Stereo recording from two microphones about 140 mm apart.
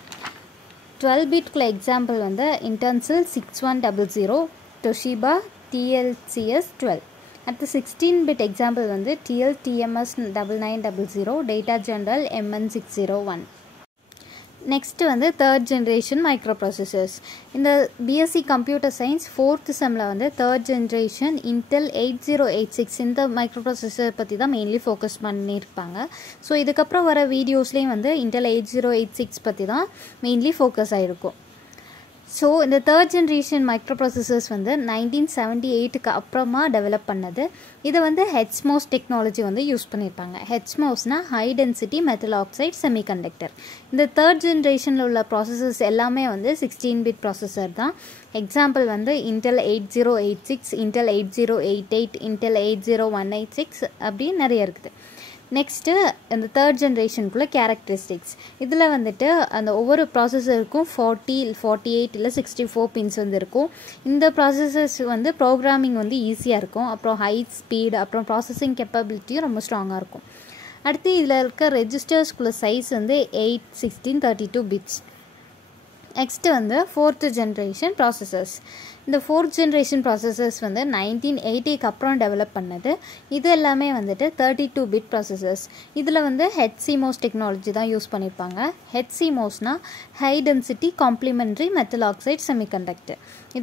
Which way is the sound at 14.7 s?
25° left (ahead or behind).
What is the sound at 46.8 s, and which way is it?
A woman's voice, 25° left (ahead or behind).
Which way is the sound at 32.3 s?
25° left (ahead or behind).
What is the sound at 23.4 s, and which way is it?
A woman's voice, 30° left (ahead or behind).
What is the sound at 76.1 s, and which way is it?
A woman's voice, 30° left (ahead or behind).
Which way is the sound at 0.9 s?
35° left (ahead or behind).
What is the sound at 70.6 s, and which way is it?
A woman's voice, 25° left (ahead or behind).